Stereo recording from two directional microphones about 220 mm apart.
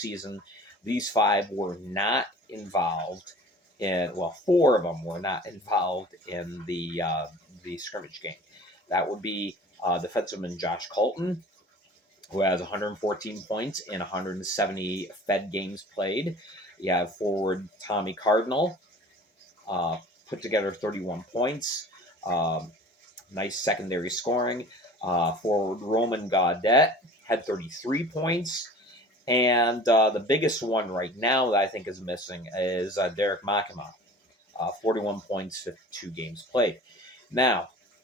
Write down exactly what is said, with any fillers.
season, these five were not involved in, well, four of them were not involved in the uh, the scrimmage game. That would be uh, defenseman Josh Colton, who has one hundred fourteen points in one hundred seventy Fed games played. You have forward Tommy Cardinal, uh, put together thirty-one points. Um, nice secondary scoring. Uh, forward Roman Gaudette had thirty-three points. And uh, the biggest one right now that I think is missing is uh, Derek Makima, uh, forty-one points, fifty-two games played. Now,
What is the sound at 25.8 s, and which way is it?
Speech, 20° left (ahead or behind).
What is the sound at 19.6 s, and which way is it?
Speech, 20° left (ahead or behind).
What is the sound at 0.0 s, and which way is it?
Speech, 15° left (ahead or behind).